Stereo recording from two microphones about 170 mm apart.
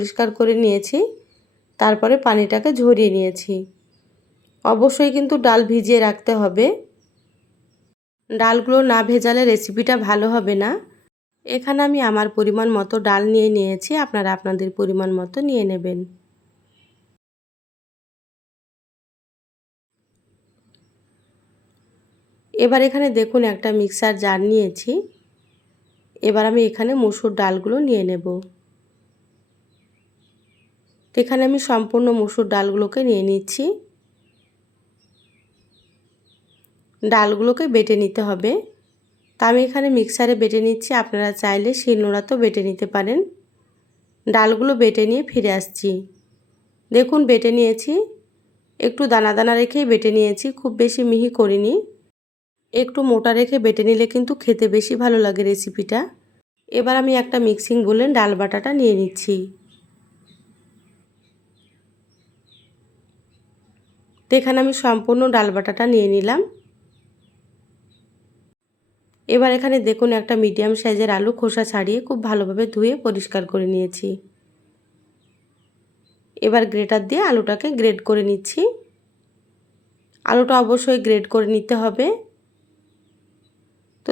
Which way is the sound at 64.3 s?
15° left (ahead or behind).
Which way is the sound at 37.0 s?
20° left (ahead or behind).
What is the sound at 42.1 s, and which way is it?
A woman's voice, 15° left (ahead or behind).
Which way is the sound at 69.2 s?
15° left (ahead or behind).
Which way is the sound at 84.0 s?
15° left (ahead or behind).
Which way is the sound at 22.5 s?
15° left (ahead or behind).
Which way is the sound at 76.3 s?
15° left (ahead or behind).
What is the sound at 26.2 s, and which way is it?
Speech, 20° left (ahead or behind).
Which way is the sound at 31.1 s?
20° left (ahead or behind).